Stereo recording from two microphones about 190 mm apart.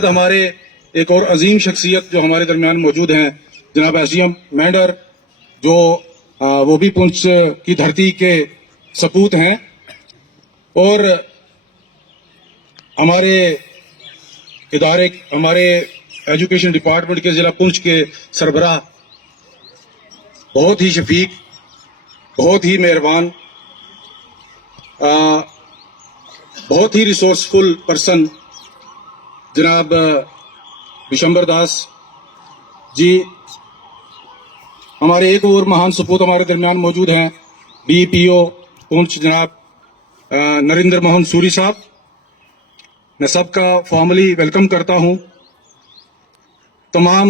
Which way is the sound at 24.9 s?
55° left (ahead or behind).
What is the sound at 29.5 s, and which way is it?
Speech, 55° left (ahead or behind).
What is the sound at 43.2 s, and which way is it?
Speech, 55° left (ahead or behind).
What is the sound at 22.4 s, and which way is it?
Speech, 40° left (ahead or behind).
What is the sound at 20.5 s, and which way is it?
Speech, 50° left (ahead or behind).